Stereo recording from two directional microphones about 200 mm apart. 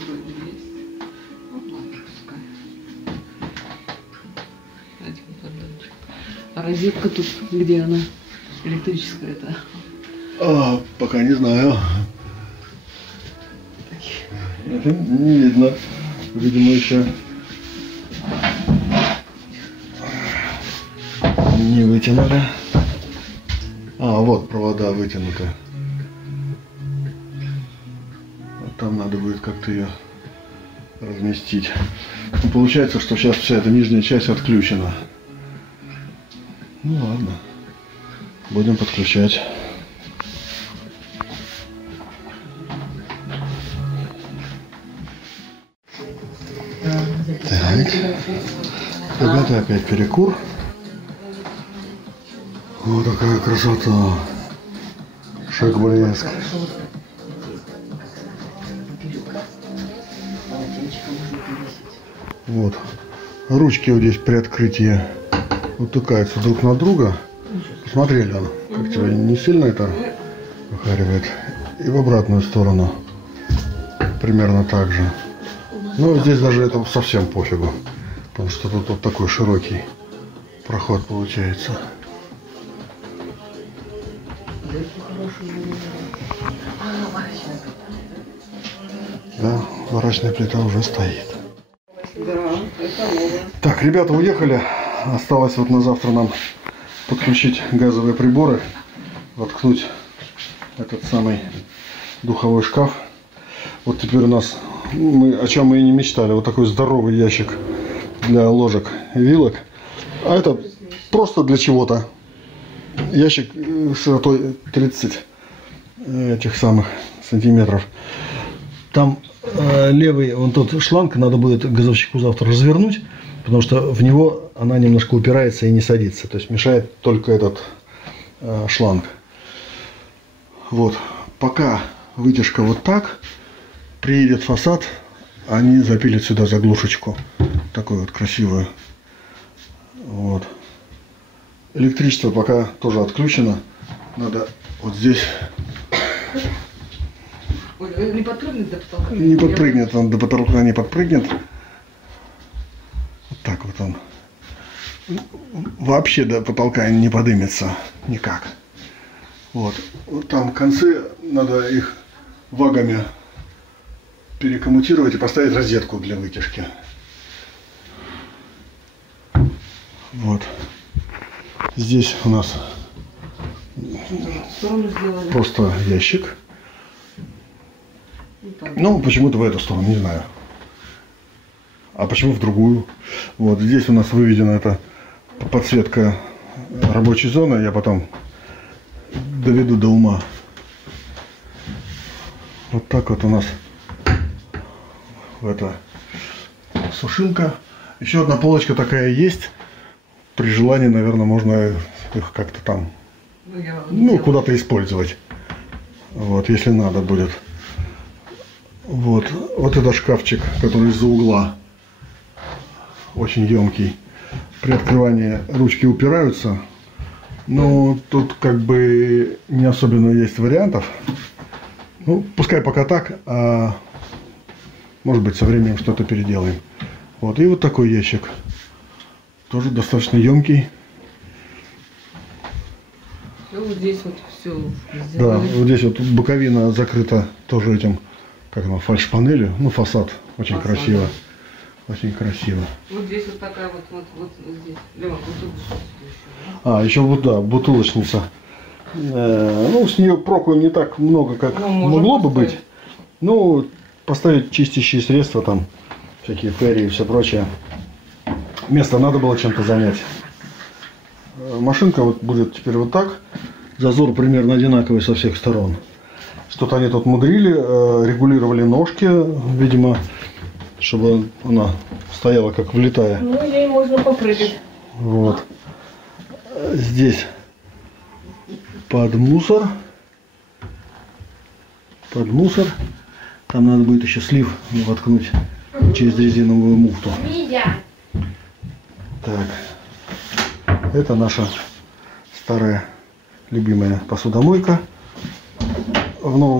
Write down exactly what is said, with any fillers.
А розетка тут, где она? Электрическая-то? А, пока не знаю. Это не видно. Видимо, еще не вытянули. А, вот провода вытянуты. Вот там надо будет как-то ее разместить. Ну, получается, что сейчас вся эта нижняя часть отключена. Ну ладно, будем подключать. Так, ребята, опять перекур. Вот такая красота. Шик-блеск. Вот. Ручки вот здесь при открытии утыкаются друг на друга. Посмотрели, он, как тебя не сильно это выхаривает. И в обратную сторону примерно так же. Но здесь даже это совсем пофигу. Потому что тут вот такой широкий проход получается. Да, варочная плита уже стоит. Так, ребята уехали. Осталось вот на завтра нам подключить газовые приборы, воткнуть этот самый духовой шкаф. Вот теперь у нас, мы, о чем мы и не мечтали, вот такой здоровый ящик для ложек и вилок. А это просто для чего-то. Ящик широтой тридцать этих самых сантиметров. Там э, левый, вон тот шланг, надо будет газовщику завтра развернуть, потому что в него она немножко упирается и не садится. То есть мешает только этот э, шланг. Вот. Пока вытяжка вот так, приедет фасад, они запилят сюда заглушечку. Такую вот красивую. Вот. Электричество пока тоже отключено. Надо вот здесь... Не подпрыгнет до потолка? Не подпрыгнет, он до потолка не подпрыгнет. Вот так вот он. Вообще до потолка не подымется никак. Вот. Вот там концы, надо их вагами перекоммутировать и поставить розетку для вытяжки. Вот. Здесь у нас просто ящик. Ну, почему-то в эту сторону, не знаю. А почему в другую? Вот здесь у нас выведена эта подсветка рабочей зоны. Я потом доведу до ума. Вот так вот у нас это сушилка. Еще одна полочка такая есть. При желании, наверное, можно их как-то там, ну, куда-то использовать. Вот, если надо будет. Вот, вот это шкафчик, который из-за угла. Очень емкий. При открывании ручки упираются. Но тут как бы не особенно есть вариантов. Ну, пускай пока так, а может быть со временем что-то переделаем. Вот, и вот такой ящик. Тоже достаточно емкий. Вот здесь вот все. Да, вот здесь вот боковина закрыта тоже этим, как оно, фальш-панелью. Ну, фасад очень фасад, красиво. Да. Очень красиво. Вот здесь вот такая вот, вот, вот здесь. Лева, бутылочница еще. А, еще вот, да, бутылочница. Э, ну, с нее проку не так много, как ну, могло бы поставить. быть. Ну, поставить чистящие средства, там, всякие ферри и все прочее. Место надо было чем-то занять. Машинка вот будет теперь вот так. Зазор примерно одинаковый со всех сторон. Что-то они тут мудрили, регулировали ножки, видимо, чтобы она стояла как влитая. Ну, ей можно попрыгать. Вот. Здесь под мусор. Под мусор. Там надо будет еще слив воткнуть через резиновую муфту. Так. Это наша старая любимая посудомойка. В новом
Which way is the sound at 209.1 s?
15° right (ahead or behind).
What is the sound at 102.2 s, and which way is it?
Speech, 20° right (ahead or behind).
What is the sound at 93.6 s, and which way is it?
Speech, 25° right (ahead or behind).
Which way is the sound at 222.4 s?
20° right (ahead or behind).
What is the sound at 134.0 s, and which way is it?
Speech, 30° right (ahead or behind).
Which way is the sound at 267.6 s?
20° right (ahead or behind).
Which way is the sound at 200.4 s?
25° right (ahead or behind).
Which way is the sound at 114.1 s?
15° right (ahead or behind).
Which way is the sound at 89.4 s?
25° right (ahead or behind).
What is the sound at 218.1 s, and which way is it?
Speech, 20° right (ahead or behind).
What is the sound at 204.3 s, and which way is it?
Speech, 20° right (ahead or behind).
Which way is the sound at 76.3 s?
15° right (ahead or behind).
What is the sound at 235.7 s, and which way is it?
Speech, 20° right (ahead or behind).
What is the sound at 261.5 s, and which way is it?
Speech, 15° right (ahead or behind).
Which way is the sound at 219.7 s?
25° right (ahead or behind).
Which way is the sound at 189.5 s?
25° right (ahead or behind).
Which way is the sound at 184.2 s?
20° right (ahead or behind).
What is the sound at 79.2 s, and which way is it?
Speech, 15° right (ahead or behind).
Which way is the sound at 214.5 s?
25° right (ahead or behind).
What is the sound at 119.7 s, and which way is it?
Speech, 30° right (ahead or behind).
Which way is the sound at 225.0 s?
20° right (ahead or behind).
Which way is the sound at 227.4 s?
20° right (ahead or behind).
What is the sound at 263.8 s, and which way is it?
Speech, 25° right (ahead or behind).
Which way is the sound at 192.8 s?
20° right (ahead or behind).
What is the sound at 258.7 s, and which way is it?
Speech, 20° right (ahead or behind).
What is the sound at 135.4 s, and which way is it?
Speech, 20° right (ahead or behind).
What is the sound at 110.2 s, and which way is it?
Speech, 25° right (ahead or behind).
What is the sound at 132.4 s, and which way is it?
Speech, 20° right (ahead or behind).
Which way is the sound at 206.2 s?
15° right (ahead or behind).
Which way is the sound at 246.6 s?
15° right (ahead or behind).